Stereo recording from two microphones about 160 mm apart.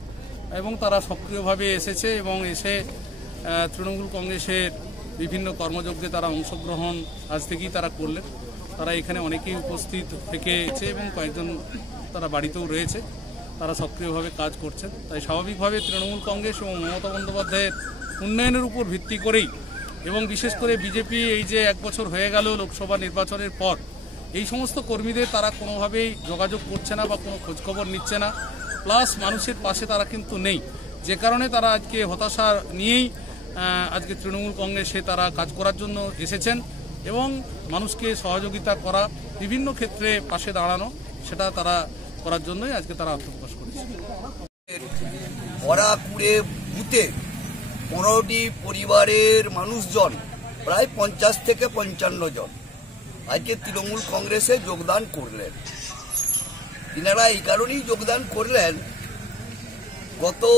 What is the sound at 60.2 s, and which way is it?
Speech, 40° left (ahead or behind).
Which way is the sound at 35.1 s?
45° left (ahead or behind).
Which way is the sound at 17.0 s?
40° left (ahead or behind).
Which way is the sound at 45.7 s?
35° left (ahead or behind).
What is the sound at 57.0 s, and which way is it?
Speech, 40° left (ahead or behind).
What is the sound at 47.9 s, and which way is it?
Speech, 35° left (ahead or behind).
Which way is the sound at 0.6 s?
40° left (ahead or behind).